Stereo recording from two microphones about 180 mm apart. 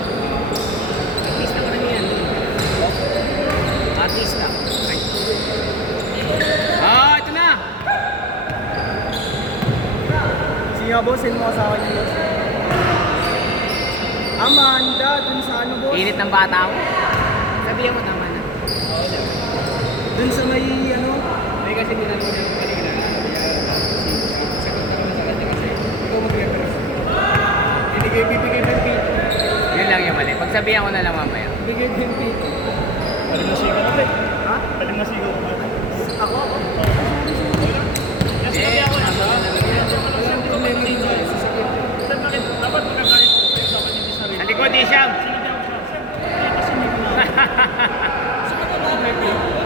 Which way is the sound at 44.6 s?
65° left (ahead or behind).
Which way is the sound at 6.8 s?
65° left (ahead or behind).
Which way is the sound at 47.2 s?
65° left (ahead or behind).